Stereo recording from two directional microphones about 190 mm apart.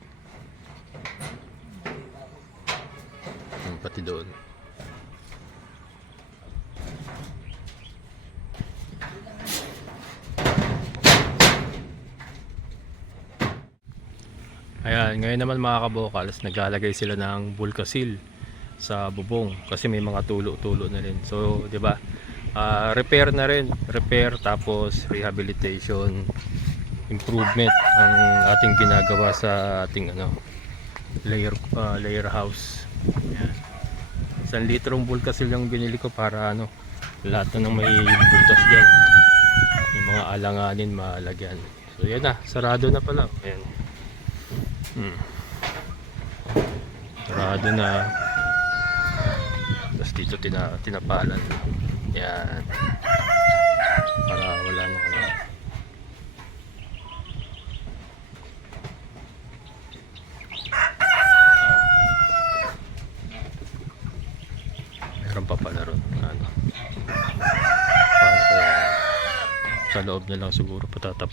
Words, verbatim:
Hmm, pati doon. Ayan, ngayon naman mga kabokals, naglalagay sila ng Vulcasil sa bubong kasi may mga tulo-tulo na rin. So, 'di ba? Uh, repair na rin, repair tapos rehabilitation, improvement ang ating ginagawa sa ating ano, layer uh, layer house. Ayan. Isang litrong Vulcasil yung binili ko para ano, lahat na ng may butas diyan. Yung mga alanganin malagyan. So, yan na, sarado na pala. Ayan. Hmm. Sarado na. Tapos dito tina, tinapalan. Yan. Para wala na ano. Meron pa pala ron. Ano. Paano kaya? Sa loob na lang siguro patatap.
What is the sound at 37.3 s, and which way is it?
Speech, 30° left (ahead or behind).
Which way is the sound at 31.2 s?
20° left (ahead or behind).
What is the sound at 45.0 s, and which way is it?
Speech, 25° left (ahead or behind).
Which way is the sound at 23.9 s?
10° left (ahead or behind).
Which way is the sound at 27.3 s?
25° left (ahead or behind).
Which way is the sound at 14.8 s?
Centre (ahead or behind).